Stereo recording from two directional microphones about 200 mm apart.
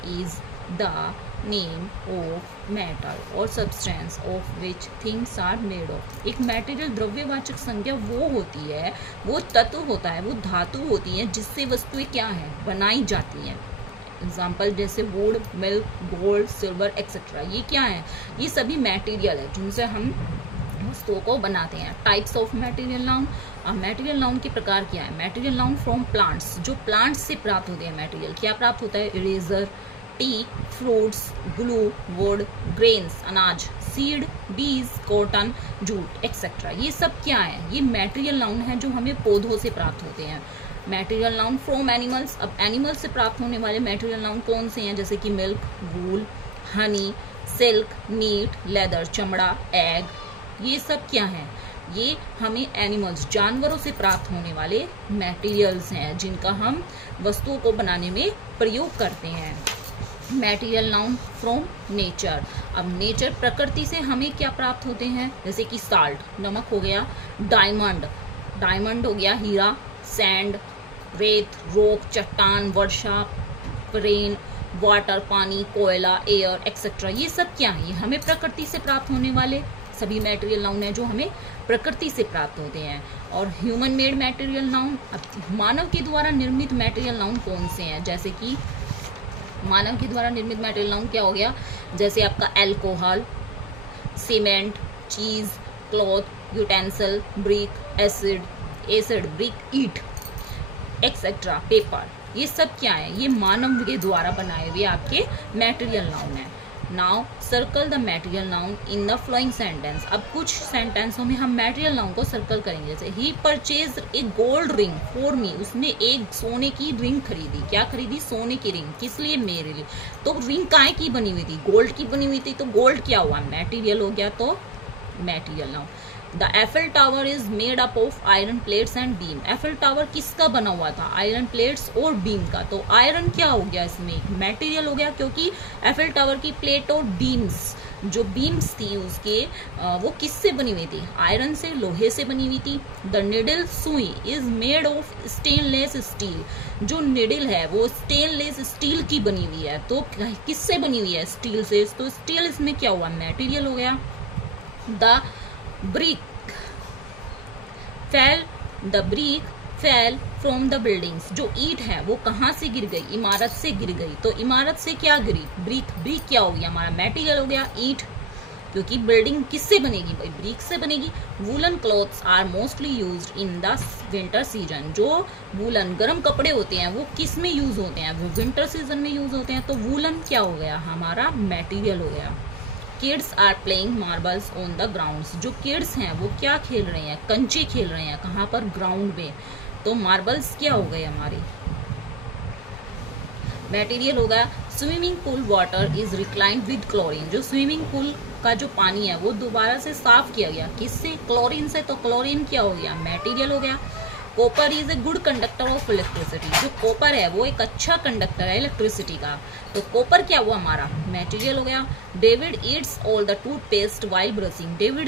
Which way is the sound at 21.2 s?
50° right (ahead or behind).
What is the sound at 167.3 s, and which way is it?
Speech, 55° right (ahead or behind).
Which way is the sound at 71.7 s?
50° right (ahead or behind).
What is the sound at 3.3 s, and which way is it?
Speech, 50° right (ahead or behind).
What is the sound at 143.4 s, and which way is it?
A woman's voice, 55° right (ahead or behind).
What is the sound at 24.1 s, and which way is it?
Speech, 50° right (ahead or behind).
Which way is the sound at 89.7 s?
50° right (ahead or behind).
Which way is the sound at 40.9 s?
55° right (ahead or behind).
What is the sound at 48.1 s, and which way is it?
Speech, 55° right (ahead or behind).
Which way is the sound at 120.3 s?
55° right (ahead or behind).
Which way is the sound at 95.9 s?
50° right (ahead or behind).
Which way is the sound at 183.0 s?
55° right (ahead or behind).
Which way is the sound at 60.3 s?
50° right (ahead or behind).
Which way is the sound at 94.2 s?
50° right (ahead or behind).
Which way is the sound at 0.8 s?
50° right (ahead or behind).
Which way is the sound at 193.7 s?
55° right (ahead or behind).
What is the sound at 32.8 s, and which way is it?
Speech, 55° right (ahead or behind).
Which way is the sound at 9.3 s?
55° right (ahead or behind).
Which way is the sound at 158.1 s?
55° right (ahead or behind).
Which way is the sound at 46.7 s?
55° right (ahead or behind).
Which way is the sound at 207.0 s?
55° right (ahead or behind).